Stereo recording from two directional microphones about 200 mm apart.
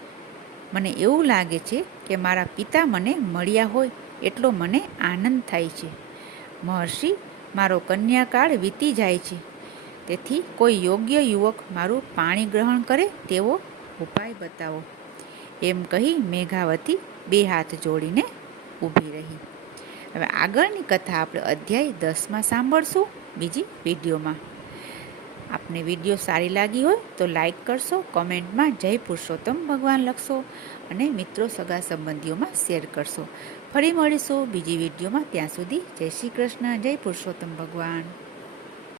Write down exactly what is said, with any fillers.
મને એવું લાગે છે કે મારા પિતા મને મળ્યા હોય એટલો મને આનંદ થાય છે. મહર્ષિ, મારો કન્યાકાળ વીતી જાય છે, તેથી કોઈ યોગ્ય યુવક મારું પાણી ગ્રહણ કરે તેવો ઉપાય બતાવો. એમ કહી મેઘાવતી બે હાથ જોડીને ઊભી રહી. હવે આગળની કથા આપણે અધ્યાય દસમાં સાંભળશું, બીજી વિડીયોમાં. આપને વિડીયો સારી લાગી હોય તો લાઈક કરશો, કોમેન્ટમાં જય પુરુષોત્તમ ભગવાન લખશો અને મિત્રો સગા સંબંધીઓમાં શેર કરશો. ફરી મળીશું બીજી વિડીયોમાં. ત્યાં સુધી જય શ્રી કૃષ્ણ, જય પુરુષોત્તમ ભગવાન.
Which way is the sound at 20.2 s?
50° right (ahead or behind).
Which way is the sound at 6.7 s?
50° right (ahead or behind).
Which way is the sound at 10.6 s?
50° right (ahead or behind).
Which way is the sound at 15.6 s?
55° right (ahead or behind).